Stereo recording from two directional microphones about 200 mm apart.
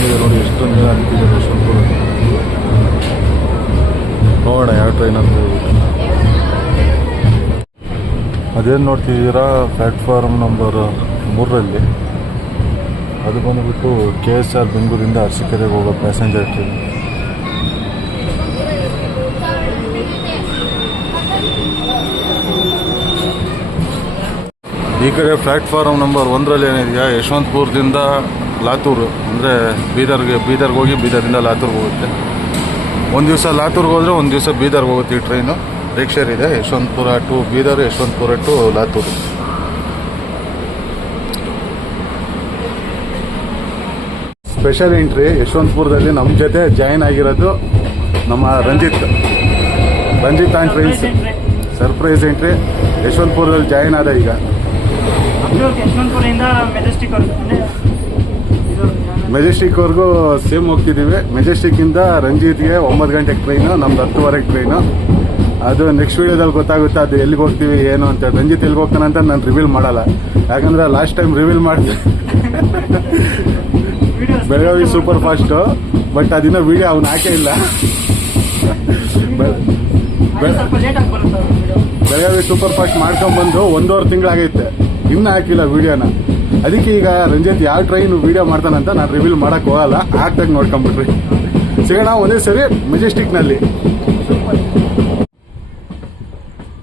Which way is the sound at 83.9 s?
25° right (ahead or behind).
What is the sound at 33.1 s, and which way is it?
Speech, 10° right (ahead or behind).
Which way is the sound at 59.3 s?
15° right (ahead or behind).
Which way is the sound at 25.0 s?
10° right (ahead or behind).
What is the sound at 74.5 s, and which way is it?
A man's voice, 20° right (ahead or behind).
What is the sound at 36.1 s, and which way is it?
Speech, 20° right (ahead or behind).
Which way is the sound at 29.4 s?
10° right (ahead or behind).